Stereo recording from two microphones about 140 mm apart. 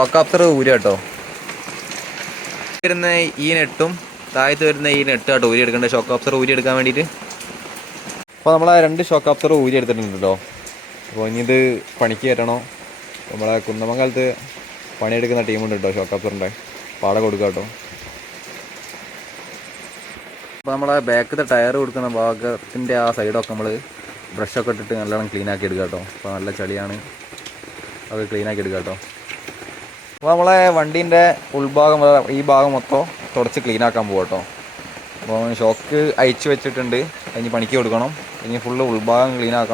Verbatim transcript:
Capture ഊര കേട്ടോ. വരുന്ന ഈ നെട്ടും താഴത്ത് വരുന്ന ഈ നെട്ട് കേട്ടോ ഊരി എടുക്കേണ്ട, ഷോക്ക് ഓപ്സർ ഊരി എടുക്കാൻ വേണ്ടിയിട്ട്. അപ്പോൾ നമ്മൾ ആ രണ്ട് ഷോക്ക് ഓപ്സർ ഊരി എടുത്തിട്ടുണ്ടല്ലോ. അപ്പോൾ ഇനി ഇത് പണിക്ക് കയറ്റണോ. നമ്മളെ കുന്നമംഗലത്ത് പണിയെടുക്കുന്ന ടീമുണ്ട് കേട്ടോ ഷോക്ക് ഓപ്സറിൻ്റെ, പാട കൊടുക്കുക കേട്ടോ. അപ്പോൾ നമ്മളെ ബാക്കത്തെ ടയർ കൊടുക്കുന്ന ഭാഗത്തിൻ്റെ ആ സൈഡൊക്കെ നമ്മൾ ബ്രഷൊക്കെ ഇട്ടിട്ട് നല്ലോണം ക്ലീനാക്കി എടുക്കുക കേട്ടോ. അപ്പോൾ നല്ല ചളിയാണ്, അത് ക്ലീനാക്കി എടുക്കുക കേട്ടോ. അപ്പോൾ നമ്മളെ വണ്ടീൻ്റെ ഉൾഭാഗം ഈ ഭാഗം മൊത്തം തുടച്ച് ക്ലീനാക്കാൻ പോകും കേട്ടോ. അപ്പോൾ ഷോക്ക് അയച്ചു വെച്ചിട്ടുണ്ട്, അതിന് പണിക്ക് കൊടുക്കണം. ഇനി ഫുള്ള് ഉൾഭാഗം ക്ലീനാക്കണം.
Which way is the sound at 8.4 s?
30° left (ahead or behind).